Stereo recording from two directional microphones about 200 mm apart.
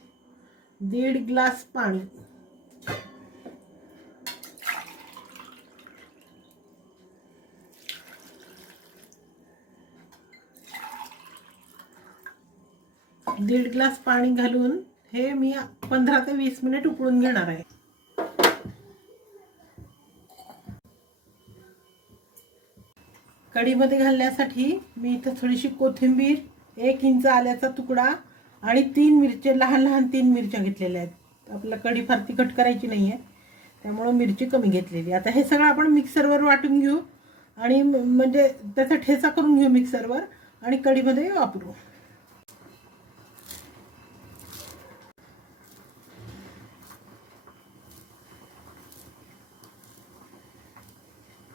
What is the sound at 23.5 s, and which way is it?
A woman's voice, 45° right (ahead or behind).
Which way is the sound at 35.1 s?
40° right (ahead or behind).